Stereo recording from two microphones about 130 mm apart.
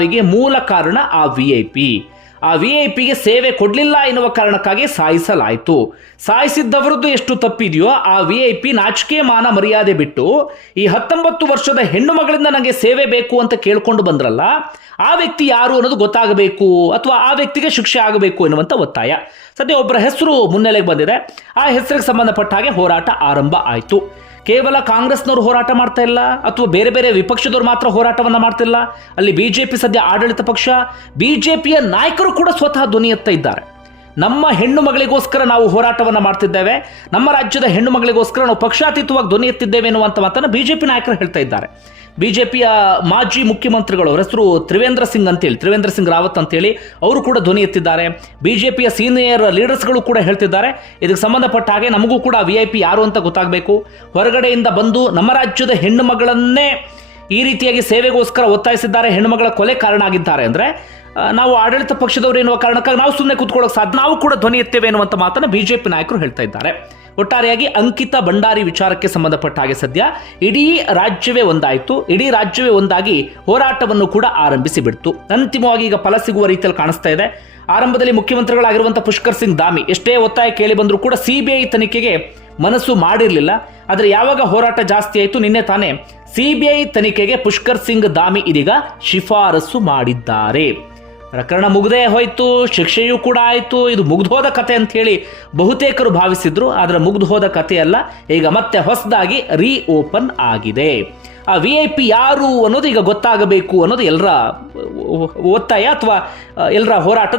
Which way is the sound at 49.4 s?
50° left (ahead or behind).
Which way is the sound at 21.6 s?
35° left (ahead or behind).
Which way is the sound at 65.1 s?
35° left (ahead or behind).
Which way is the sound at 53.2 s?
50° left (ahead or behind).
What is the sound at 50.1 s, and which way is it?
Speech, 40° left (ahead or behind).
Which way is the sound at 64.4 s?
10° left (ahead or behind).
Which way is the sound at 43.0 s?
50° left (ahead or behind).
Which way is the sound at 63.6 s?
35° left (ahead or behind).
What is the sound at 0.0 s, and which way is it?
Speech, 55° left (ahead or behind).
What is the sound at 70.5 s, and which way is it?
Speech, 35° left (ahead or behind).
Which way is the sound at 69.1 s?
40° left (ahead or behind).